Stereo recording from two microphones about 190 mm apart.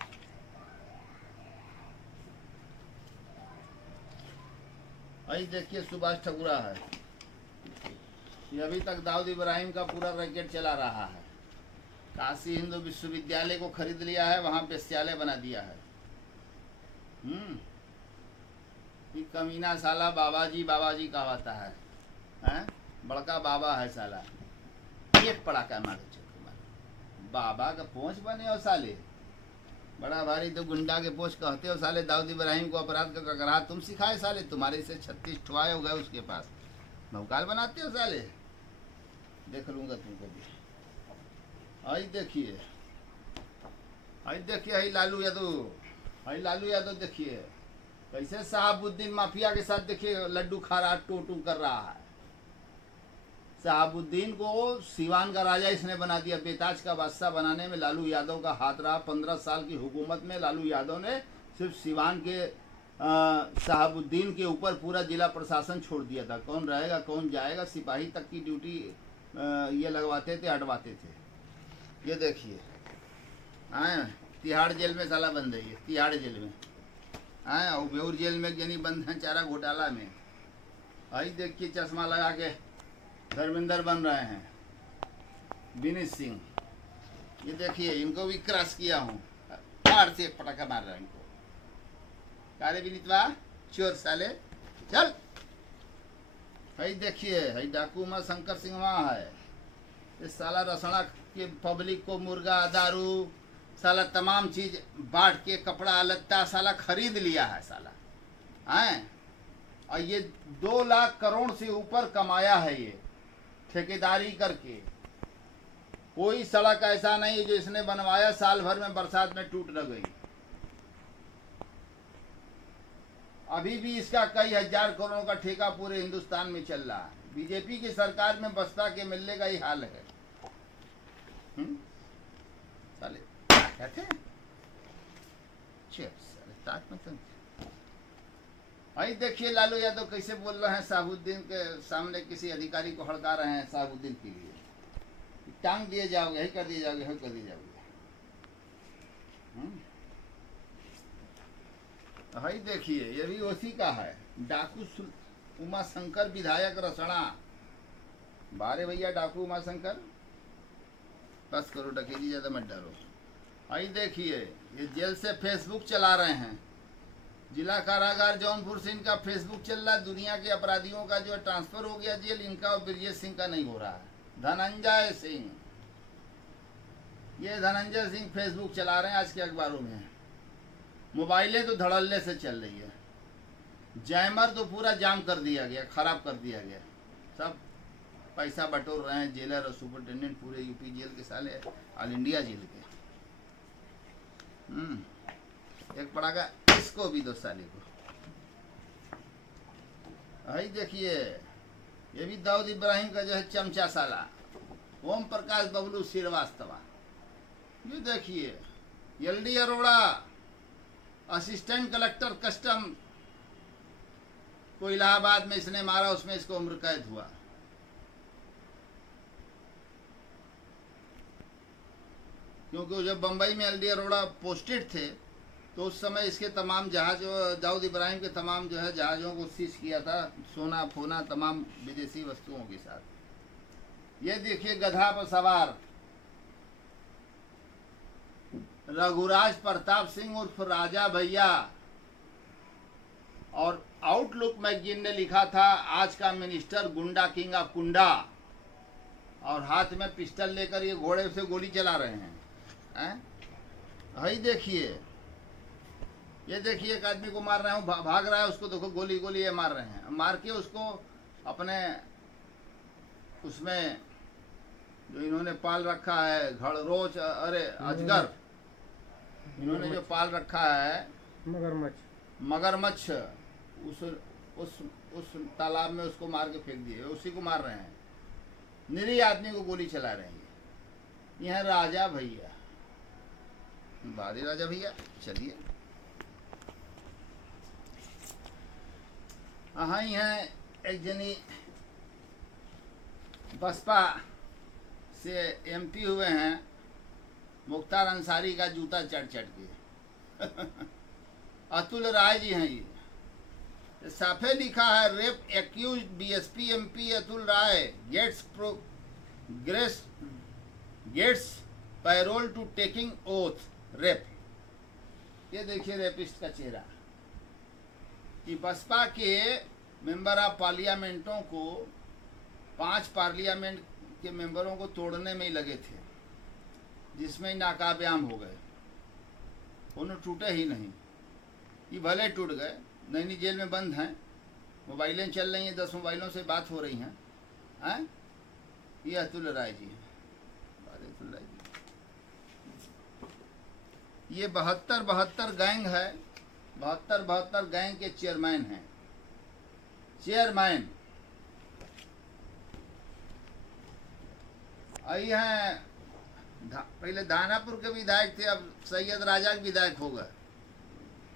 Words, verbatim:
भाई देखिए सुभाष ठकुरा है, ये अभी तक दाऊद इब्राहिम का पूरा रैकेट चला रहा है। काशी हिंदू विश्वविद्यालय को खरीद लिया है, वहां वेश्यालय बना दिया है। हम्म ये कमीना साला बाबाजी बाबाजी कहवाता है, हैं? बड़का बाबा है साला, एक पड़ाका मारे चोट मारे। बाबा का पोंछ बने हो साले, बड़ा भारी तो गुंडा के पोंछ कहते हो साले। दाऊद इब्राहिम को अपराध का ककरा तुम सिखाए साले, तुम्हारे से छत्तीस ठुआए हो गए उसके पास, भौकाल बनाते हो साले। देख लूंगा तुमको भी। आई देखिए, आई देखिए, आई लालू यादव, आई लालू यादव देखिए कैसे शहाबुद्दीन माफिया के साथ देखिए लड्डू खा रहा, टोटू कर रहा है। शहाबुद्दीन को सिवान का राजा इसने बना दिया, बेताज का बादशाह बनाने में लालू यादव का हाथ रहा। पंद्रह साल की हुकूमत में लालू यादव ने सिर्फ सिवान के शहाबुद्दीन के ऊपर पूरा जिला प्रशासन छोड़ दिया था। कौन रहेगा कौन जाएगा, सिपाही तक की ड्यूटी ये लगवाते थे, हटवाते थे। ये देखिए हाँ, तिहाड़ जेल में साला बंद है, ये तिहाड़ जेल में हाँ, और बेउर जेल में यानी बंद है चारा घोटाला में। आई देखिए चश्मा लगा के धर्मेंद्र बन रहे हैं, विनीत सिंह। ये देखिए इनको भी क्रॉस किया हूँ, बाहर से एक पटाखा मार रहा है इनको। कारे विनीतवा चोर साले चल। भाई देखिए भाई डाकू माँ शंकर सिंह वहाँ है, इस साला रसना के पब्लिक को मुर्गा दारू साला तमाम चीज बांट के कपड़ा लत्ता साला खरीद लिया है साला हैं। और ये दो लाख करोड़ से ऊपर कमाया है ये ठेकेदारी करके। कोई सड़क ऐसा नहीं है जो इसने बनवाया साल भर में बरसात में टूट न गई। अभी भी इसका कई हजार करोड़ का ठेका पूरे हिंदुस्तान में चल रहा है। बीजेपी की सरकार में बसपा के मिलने का ही हाल है। हम्म साले क्या कहते हैं भाई देखिए लालू यादव कैसे बोल रहे हैं, शहाबुद्दीन के सामने किसी अधिकारी को हड़का रहे हैं शहाबुद्दीन के लिए। टांग दिए जाओगे, यही कर दिए जाओगे, यही कर दिए जाओगे। भाई देखिए ये भी उसी का है, डाकू उमा शंकर विधायक रसना। बारे भैया डाकू उमा शंकर, बस करो डकेली ज्यादा मत डरो। भाई देखिए ये जेल से फेसबुक चला रहे हैं। जिला कारागार जौनपुर से इनका फेसबुक चल रहा है। दुनिया के अपराधियों का जो ट्रांसफर हो गया जेल, इनका और ब्रजेश सिंह का नहीं हो रहा है। धनंजय सिंह, ये धनंजय सिंह फेसबुक चला रहे हैं आज के अखबारों में। मोबाइलें तो धड़ल्ले से चल रही है, जैमर तो पूरा जाम कर दिया गया, खराब कर दिया गया। सब पैसा बटोर रहे हैं जेलर और सुपरिटेंडेंट पूरे यूपी जेल के साले, ऑल इंडिया जेल के। हम्म एक पड़ागा इसको भी दो साली को। आई देखिए ये भी दाऊद इब्राहिम का जो है चमचा साला ओम प्रकाश बबलू श्रीवास्तव। ये देखिए L D Arora assistant collector custom को इलाहाबाद में इसने मारा, उसमें इसको उम्र कैद हुआ। क्योंकि जब बंबई में एल डी अरोड़ा पोस्टेड थे तो उस समय इसके तमाम जहाज दाऊद इब्राहिम के तमाम जो है जहाज़ों को सीज किया था, सोना फोना तमाम विदेशी वस्तुओं के साथ। ये देखिए गधा पर सवार रघुराज प्रताप सिंह उर्फ राजा भैया, और आउटलुक मैगजीन ने लिखा था आज का मिनिस्टर गुंडा किंग ऑफ कुंडा, और हाथ में पिस्टल लेकर ये घोड़े से गोली चला रहे हैं, हैं? भाई देखिए ये देखिए एक आदमी को मार रहे हैं, भा, भाग रहा है, उसको देखो गोली गोली ये मार रहे हैं, मार के उसको अपने उसमें जो इन्होंने पाल रखा है घड़रोच, अरे अजगर इन्होंने जो पाल रखा है मगरमच्छ मगरमच्छ उस उस उस तालाब में उसको मार के फेंक दिए, उसी को मार रहे हैं, निरीह आदमी को गोली चला रहे हैं। यह राजा भैया, बारी राजा भैया। चलिए हाँ है एक जनी बसपा से एमपी हुए हैं, मुख्तार अंसारी का जूता चढ़ चढ़ के अतुल राय जी हैं। ये साफे लिखा है rape accused BSP MP Atul Rai gets pro grace gets payroll to taking oath rape. ये देखिए रेपिस्ट का चेहरा कि बसपा के मेंबर ऑफ पार्लियामेंटों को पांच पार्लियामेंट के मेंबरों को तोड़ने में ही लगे थे, जिसमें नाकामयाब हो गए, उन्होंने टूटे ही नहीं। ये भले टूट गए, नैनी जेल में बंद हैं, मोबाइलें चल रही हैं, दस मोबाइलों से बात हो रही हैं, हैं? ये अतुल राय जी हैं, अतुल राय जी। ये बहत्तर बहत्तर गैंग है, बहत्तर बहत्तर गैंग के चेयरमैन हैं, चेयरमैन। आई हैं धा, पहले दानापुर के विधायक थे, अब सैयद राजा के विधायक हो गए।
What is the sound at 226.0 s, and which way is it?
A man's voice, 10° left (ahead or behind).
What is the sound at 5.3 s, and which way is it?
A man's voice, 25° left (ahead or behind).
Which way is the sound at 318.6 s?
10° left (ahead or behind).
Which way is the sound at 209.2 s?
15° left (ahead or behind).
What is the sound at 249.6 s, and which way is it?
Speech, 5° left (ahead or behind).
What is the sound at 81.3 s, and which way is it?
A man's voice, 15° left (ahead or behind).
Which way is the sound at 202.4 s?
20° left (ahead or behind).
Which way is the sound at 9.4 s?
15° left (ahead or behind).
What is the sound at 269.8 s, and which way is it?
Speech, 15° left (ahead or behind).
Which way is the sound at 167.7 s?
20° left (ahead or behind).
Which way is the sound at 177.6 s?
15° left (ahead or behind).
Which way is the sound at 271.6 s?
90° left.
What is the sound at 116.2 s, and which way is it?
A man's voice, 10° left (ahead or behind).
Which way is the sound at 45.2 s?
15° left (ahead or behind).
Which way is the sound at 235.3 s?
10° left (ahead or behind).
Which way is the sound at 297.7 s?
10° left (ahead or behind).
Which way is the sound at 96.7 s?
20° left (ahead or behind).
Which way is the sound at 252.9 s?
15° left (ahead or behind).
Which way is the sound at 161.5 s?
15° left (ahead or behind).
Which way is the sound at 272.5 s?
15° left (ahead or behind).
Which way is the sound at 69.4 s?
20° left (ahead or behind).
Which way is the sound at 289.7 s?
10° left (ahead or behind).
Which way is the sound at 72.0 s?
15° left (ahead or behind).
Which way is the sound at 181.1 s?
20° left (ahead or behind).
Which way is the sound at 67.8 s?
20° left (ahead or behind).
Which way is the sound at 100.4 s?
15° left (ahead or behind).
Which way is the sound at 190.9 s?
15° left (ahead or behind).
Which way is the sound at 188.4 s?
20° left (ahead or behind).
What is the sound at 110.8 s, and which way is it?
Speech, 10° left (ahead or behind).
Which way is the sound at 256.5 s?
15° left (ahead or behind).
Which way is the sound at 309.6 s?
5° left (ahead or behind).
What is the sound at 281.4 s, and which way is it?
Speech, 15° left (ahead or behind).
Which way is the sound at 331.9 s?
10° left (ahead or behind).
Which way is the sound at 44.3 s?
15° left (ahead or behind).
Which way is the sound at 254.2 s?
10° left (ahead or behind).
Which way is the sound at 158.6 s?
15° left (ahead or behind).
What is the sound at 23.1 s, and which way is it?
A man's voice, 15° left (ahead or behind).